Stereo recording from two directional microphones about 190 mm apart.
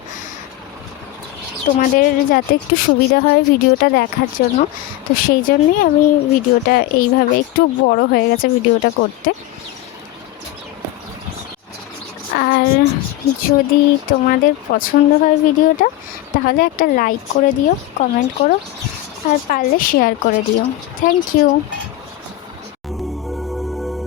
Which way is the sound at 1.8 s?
45° left (ahead or behind).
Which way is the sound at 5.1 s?
50° left (ahead or behind).